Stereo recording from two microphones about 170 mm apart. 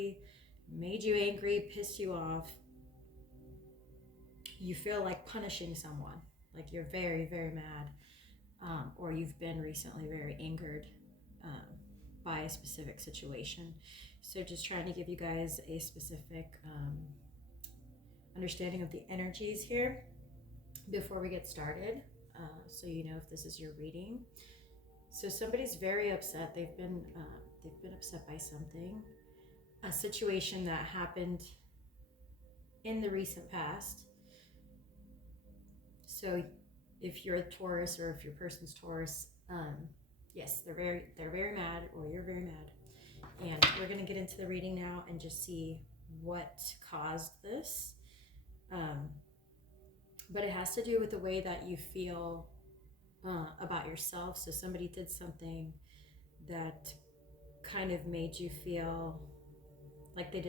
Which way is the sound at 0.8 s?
35° right (ahead or behind).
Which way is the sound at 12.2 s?
30° right (ahead or behind).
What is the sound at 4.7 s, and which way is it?
Speech, 30° right (ahead or behind).